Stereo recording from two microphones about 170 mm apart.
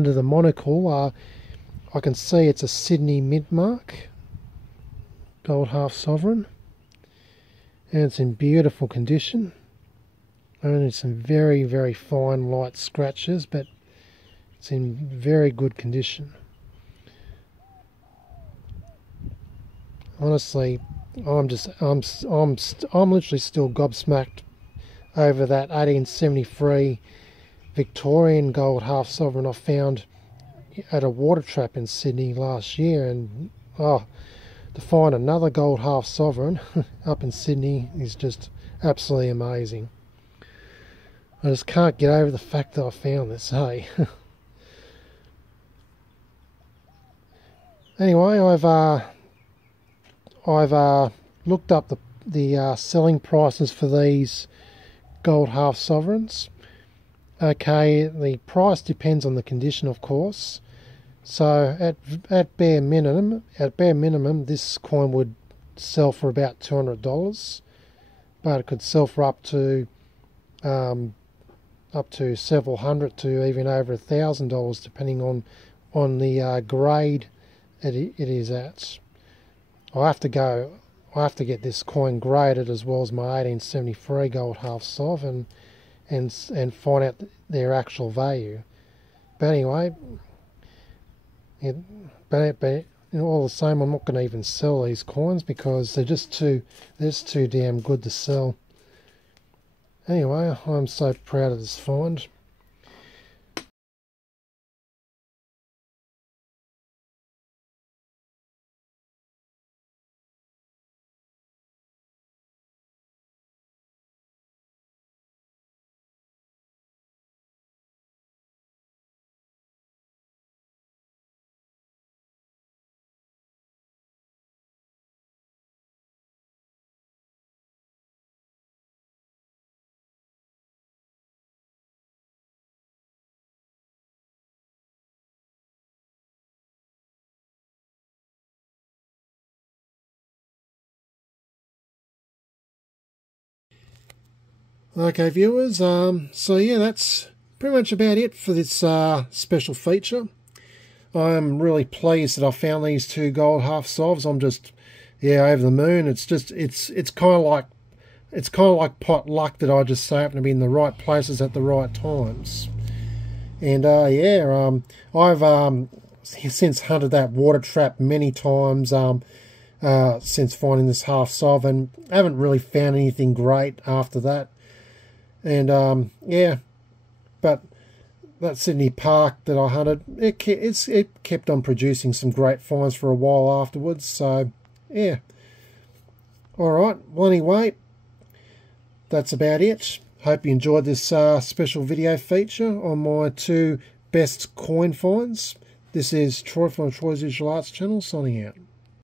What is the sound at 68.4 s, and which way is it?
Speech, centre (ahead or behind).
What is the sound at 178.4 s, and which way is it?
Speech, 40° right (ahead or behind).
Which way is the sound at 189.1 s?
Centre (ahead or behind).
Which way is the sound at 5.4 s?
5° right (ahead or behind).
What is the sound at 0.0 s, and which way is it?
Speech, 5° right (ahead or behind).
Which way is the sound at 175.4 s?
45° right (ahead or behind).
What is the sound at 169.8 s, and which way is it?
Speech, 45° right (ahead or behind).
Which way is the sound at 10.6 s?
5° right (ahead or behind).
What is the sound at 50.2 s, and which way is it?
Speech, centre (ahead or behind).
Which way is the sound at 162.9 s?
Centre (ahead or behind).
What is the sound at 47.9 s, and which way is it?
Speech, centre (ahead or behind).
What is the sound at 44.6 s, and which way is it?
Snort, centre (ahead or behind).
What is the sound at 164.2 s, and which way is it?
Speech, 40° right (ahead or behind).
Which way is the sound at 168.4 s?
35° right (ahead or behind).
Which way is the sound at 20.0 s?
Centre (ahead or behind).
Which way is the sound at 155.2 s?
Centre (ahead or behind).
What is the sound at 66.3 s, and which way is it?
Speech, centre (ahead or behind).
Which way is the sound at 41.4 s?
Centre (ahead or behind).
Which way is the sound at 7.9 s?
5° right (ahead or behind).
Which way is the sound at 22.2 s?
Centre (ahead or behind).